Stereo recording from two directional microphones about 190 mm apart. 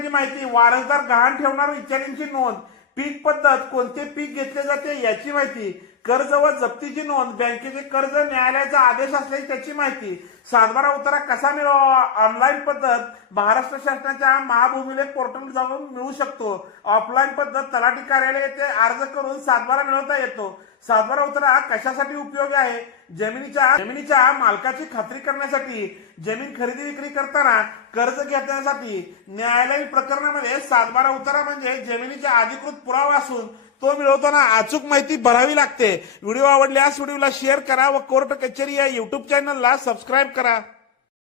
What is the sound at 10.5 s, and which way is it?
A man's voice, 25° left (ahead or behind).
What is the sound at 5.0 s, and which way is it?
A man's voice, 25° left (ahead or behind).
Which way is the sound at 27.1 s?
20° left (ahead or behind).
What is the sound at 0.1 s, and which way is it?
A man's voice, 20° left (ahead or behind).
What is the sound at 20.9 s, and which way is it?
A man's voice, 25° left (ahead or behind).